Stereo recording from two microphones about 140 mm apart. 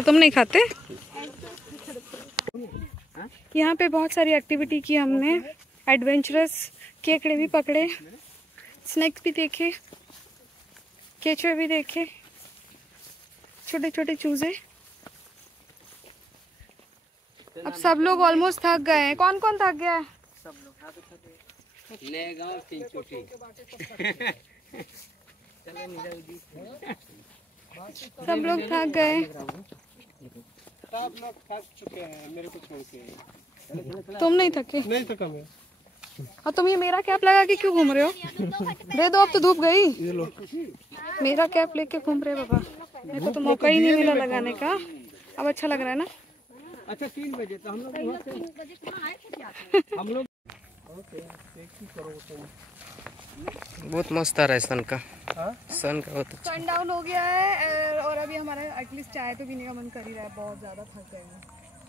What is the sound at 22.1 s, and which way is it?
Speech, 90° left.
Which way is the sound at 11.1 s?
20° left (ahead or behind).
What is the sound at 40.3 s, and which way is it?
Speech, 30° left (ahead or behind).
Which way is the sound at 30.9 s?
70° left (ahead or behind).